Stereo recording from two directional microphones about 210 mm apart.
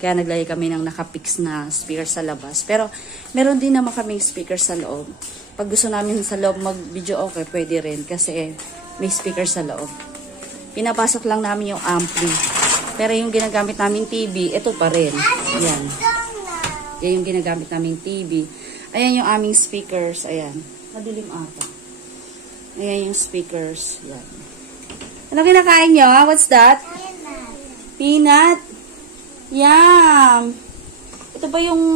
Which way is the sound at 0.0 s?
5° left (ahead or behind).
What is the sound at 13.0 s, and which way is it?
A woman's voice, centre (ahead or behind).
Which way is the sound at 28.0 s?
50° right (ahead or behind).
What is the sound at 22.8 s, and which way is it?
A woman's voice, 35° right (ahead or behind).